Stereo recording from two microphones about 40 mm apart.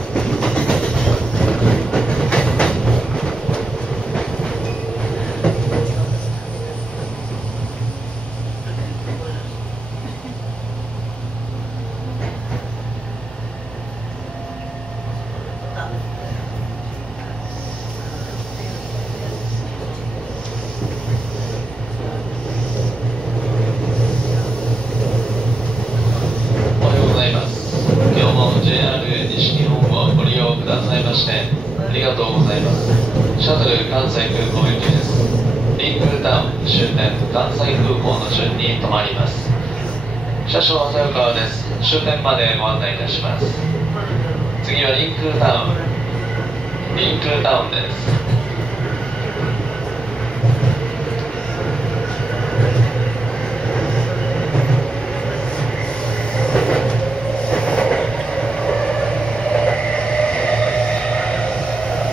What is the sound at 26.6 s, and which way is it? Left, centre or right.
Vehicle, centre.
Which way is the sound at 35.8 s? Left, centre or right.
Centre.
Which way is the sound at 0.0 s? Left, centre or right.
Centre.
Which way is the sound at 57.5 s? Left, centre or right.
Left.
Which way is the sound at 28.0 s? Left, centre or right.
Centre.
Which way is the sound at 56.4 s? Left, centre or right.
Left.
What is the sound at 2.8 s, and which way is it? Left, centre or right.
Train, centre.